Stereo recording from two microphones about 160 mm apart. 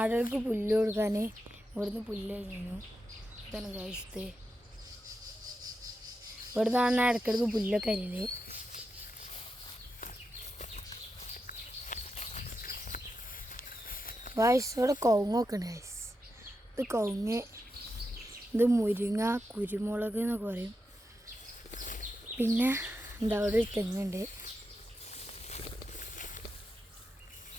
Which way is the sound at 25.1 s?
45° left (ahead or behind).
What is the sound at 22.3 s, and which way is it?
Speech, 10° right (ahead or behind).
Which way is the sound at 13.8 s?
65° left (ahead or behind).